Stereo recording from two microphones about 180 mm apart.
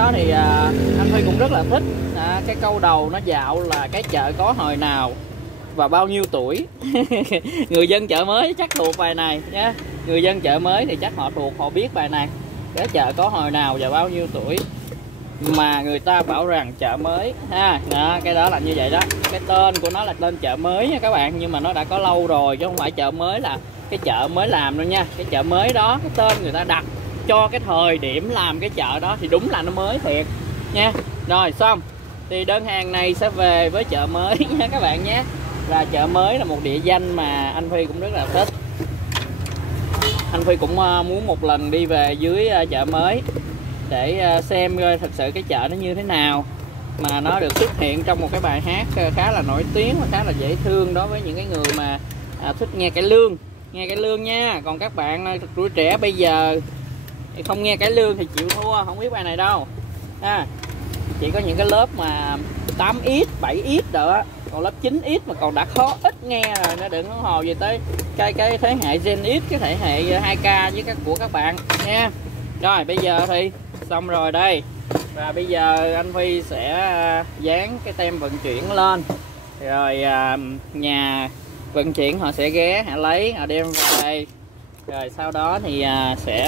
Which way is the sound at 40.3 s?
45° right (ahead or behind).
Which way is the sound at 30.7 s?
40° right (ahead or behind).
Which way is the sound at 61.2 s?
45° right (ahead or behind).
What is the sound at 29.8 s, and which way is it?
Speech, 20° right (ahead or behind).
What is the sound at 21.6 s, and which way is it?
Speech, 40° right (ahead or behind).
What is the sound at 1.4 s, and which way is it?
Speech, 40° right (ahead or behind).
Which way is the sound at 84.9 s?
35° right (ahead or behind).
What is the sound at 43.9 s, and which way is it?
Speech, 45° right (ahead or behind).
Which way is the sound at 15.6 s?
45° right (ahead or behind).